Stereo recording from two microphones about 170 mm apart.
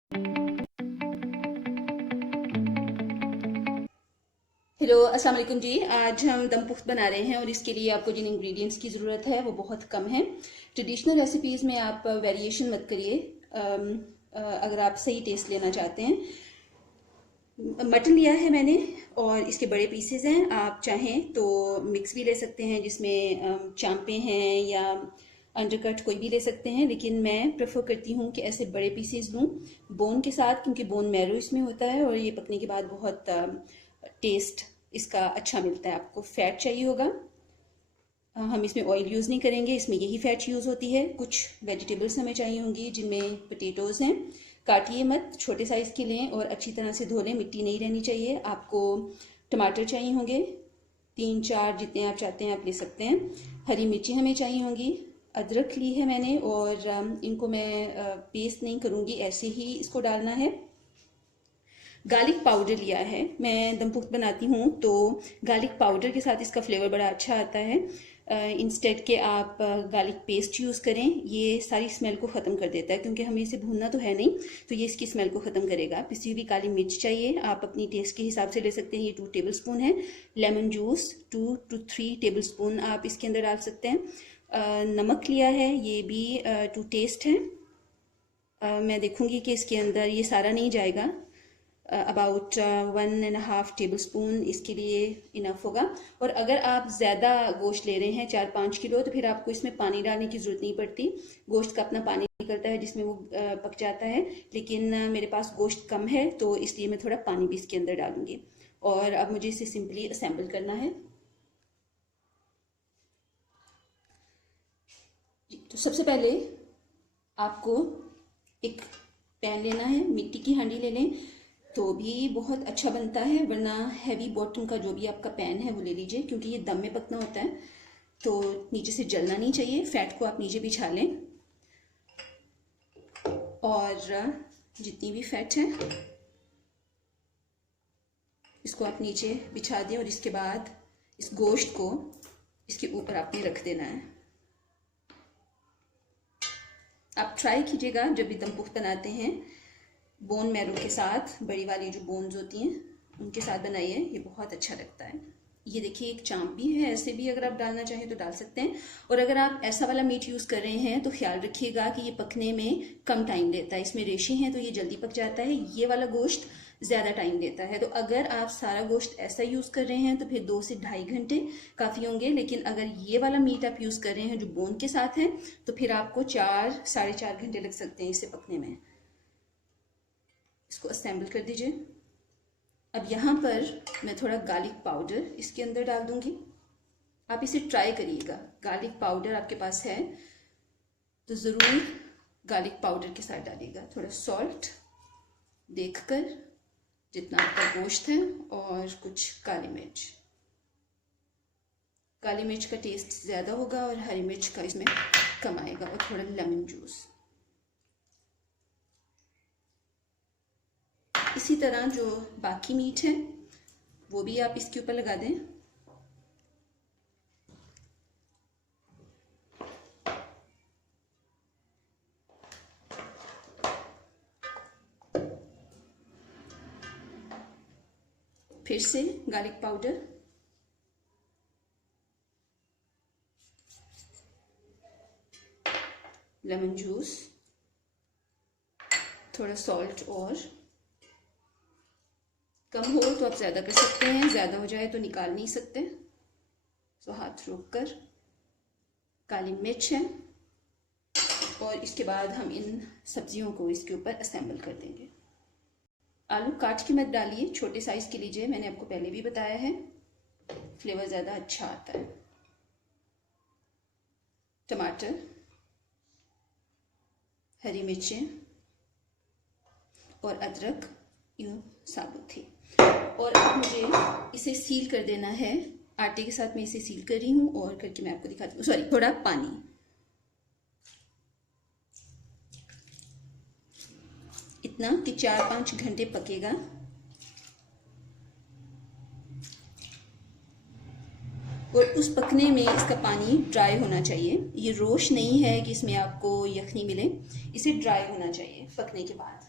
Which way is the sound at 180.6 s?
55° left (ahead or behind).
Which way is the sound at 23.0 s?
45° left (ahead or behind).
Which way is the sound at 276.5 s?
50° left (ahead or behind).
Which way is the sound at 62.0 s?
50° left (ahead or behind).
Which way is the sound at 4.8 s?
20° left (ahead or behind).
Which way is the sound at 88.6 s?
55° left (ahead or behind).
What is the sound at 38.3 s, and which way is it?
A woman's voice, 35° left (ahead or behind).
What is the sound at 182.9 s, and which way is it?
A woman's voice, 55° left (ahead or behind).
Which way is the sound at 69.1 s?
40° left (ahead or behind).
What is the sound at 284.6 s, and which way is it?
A woman's voice, 45° left (ahead or behind).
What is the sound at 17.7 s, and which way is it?
A woman's voice, 55° left (ahead or behind).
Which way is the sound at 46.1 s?
30° left (ahead or behind).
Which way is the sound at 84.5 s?
50° left (ahead or behind).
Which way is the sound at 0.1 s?
Centre (ahead or behind).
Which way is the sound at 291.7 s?
50° left (ahead or behind).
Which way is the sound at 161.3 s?
45° left (ahead or behind).